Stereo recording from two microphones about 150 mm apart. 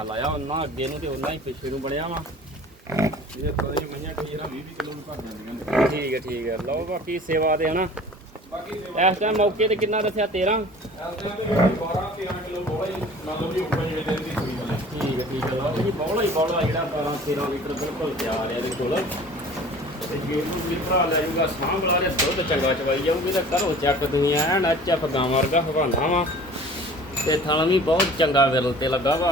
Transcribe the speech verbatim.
ਲਾਇਆ ਉਹਨਾਂ ਅੱਗੇ ਨੂੰ ਤੇ ਉਹਨਾਂ ਹੀ ਪਿੱਛੇ ਨੂੰ ਬਣਿਆ ਵਾ ਇਹ ਸਾਰੀਆਂ ਮਈਆਂ ਕੋਈ ਇਹਨਾਂ ਵੀਹ ਵੀਹ ਕਿਲੋ ਨੂੰ ਭਰ ਜਾਂਦੀਆਂ ਨੇ। ਠੀਕ ਹੈ ਠੀਕ ਹੈ। ਲਓ ਬਾਕੀ ਸੇਵਾ ਤੇ ਹਨਾ ਬਾਕੀ ਇਸ ਟਾਈਮ ਮੌਕੇ ਤੇ ਕਿੰਨਾ ਦੱਸਿਆ ਤੇਰਾਂ ਇਸ ਟਾਈਮ ਤੇ ਬਾਰਾਂ ਤੇਰਾਂ ਕਿਲੋ ਬੋਲਾ ਹੀ ਮੰਨ ਲਓ ਜੀ ਉੱਪਰ ਜਿਵੇਂ ਦਿਨ ਦੀ ਸੂਈ ਵਾਲੇ। ਠੀਕ ਹੈ ਠੀਕ ਹੈ। ਲਓ ਜੀ ਬੋਲਾ ਹੀ ਬੋਲਾ ਜਿਹੜਾ ਬਾਰਾਂ ਤੇਰਾਂ ਲੀਟਰ ਬਿਲਕੁਲ ਤਿਆਰ ਹੈ ਇਹਦੇ ਕੋਲ ਤੇ ਜੇ ਕੋਈ ਭਰਾ ਲੈ ਜਾਊਗਾ ਸਾਂਭ ਲਾ ਦੇ ਦੁੱਧ ਚੰਗਾ ਚਵਾਈ ਜਾਊਗੀ ਤਾਂ ਕਰੋ ਚੱਕ ਦੁਨੀਆ ਐਨ ਐਚ ਐਫ ਗਾਂ ਵਰਗਾ ਹਵਾਨਾ ਵਾ ਤੇ ਥਣ ਵੀ ਬਹੁਤ ਚੰਗਾ ਵਿਰਲ ਤੇ ਲੱਗਾ ਵਾ।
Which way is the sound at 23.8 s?
25° left (ahead or behind).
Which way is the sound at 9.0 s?
50° right (ahead or behind).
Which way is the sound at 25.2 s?
45° left (ahead or behind).